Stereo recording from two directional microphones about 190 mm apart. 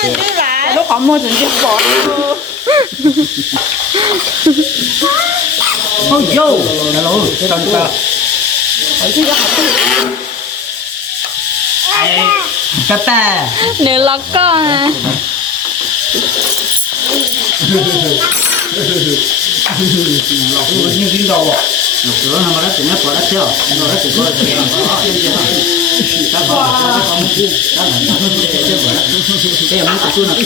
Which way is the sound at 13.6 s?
25° right (ahead or behind).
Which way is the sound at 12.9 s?
10° right (ahead or behind).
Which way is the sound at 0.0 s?
50° right (ahead or behind).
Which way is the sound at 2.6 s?
25° right (ahead or behind).